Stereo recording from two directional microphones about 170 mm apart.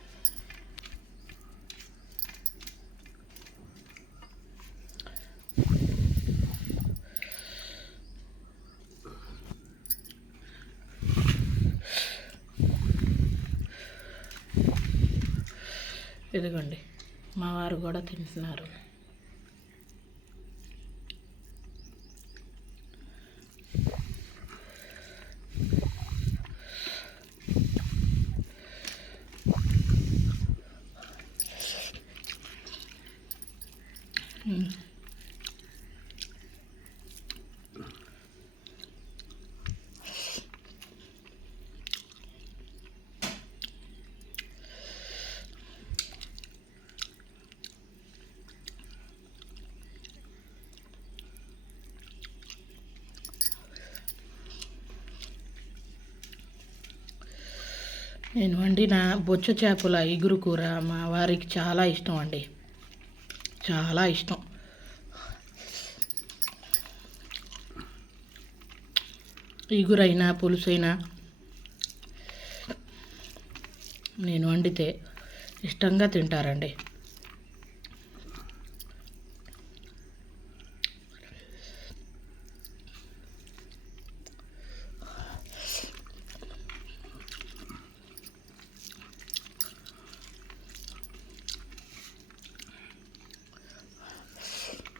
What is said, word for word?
ఇదిగోండి మా వారు కూడా తింటున్నారు. నేను వండిన బొచ్చ చేపల ఇగురు కూర మా వారికి చాలా ఇష్టం అండి, చాలా ఇష్టం. ఇగురైనా పులుసైనా నేను వండితే ఇష్టంగా తింటారండి.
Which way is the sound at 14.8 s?
5° left (ahead or behind).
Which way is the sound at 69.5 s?
5° left (ahead or behind).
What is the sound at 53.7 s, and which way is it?
Mechanisms, 20° left (ahead or behind).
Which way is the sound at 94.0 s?
55° left (ahead or behind).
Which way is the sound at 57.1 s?
10° left (ahead or behind).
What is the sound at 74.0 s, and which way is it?
Speech, centre (ahead or behind).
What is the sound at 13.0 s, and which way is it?
Horse, 10° left (ahead or behind).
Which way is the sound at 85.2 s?
45° left (ahead or behind).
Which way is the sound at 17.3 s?
5° left (ahead or behind).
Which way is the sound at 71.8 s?
Centre (ahead or behind).